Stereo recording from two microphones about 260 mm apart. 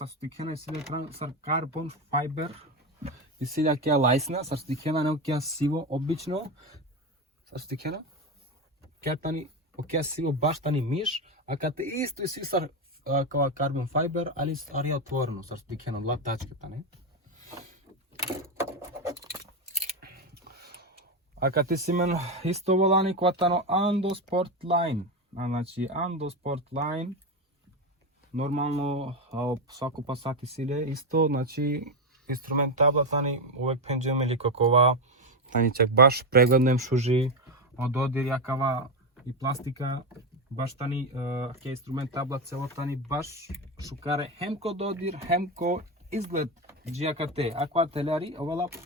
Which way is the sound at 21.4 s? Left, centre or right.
Right.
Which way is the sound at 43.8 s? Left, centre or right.
Right.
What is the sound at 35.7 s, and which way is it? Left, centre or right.
Speech, right.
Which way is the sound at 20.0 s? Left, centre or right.
Right.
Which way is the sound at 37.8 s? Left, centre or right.
Centre.